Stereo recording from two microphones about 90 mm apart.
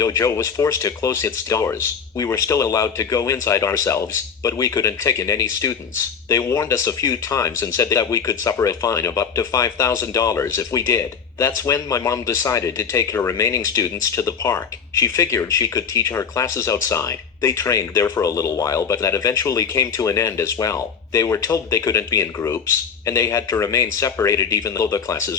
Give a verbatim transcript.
dojo was forced to close its doors. We were still allowed to go inside ourselves, but we couldn't take in any students. They warned us a few times and said that we could suffer a fine of up to five thousand dollars if we did. That's when my mom decided to take her remaining students to the park. She figured she could teach her classes outside. They trained there for a little while, but that eventually came to an end as well. They were told they couldn't be in groups, and they had to remain separated even though the classes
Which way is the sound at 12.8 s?
40° left (ahead or behind).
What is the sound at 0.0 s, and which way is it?
Speech, 35° left (ahead or behind).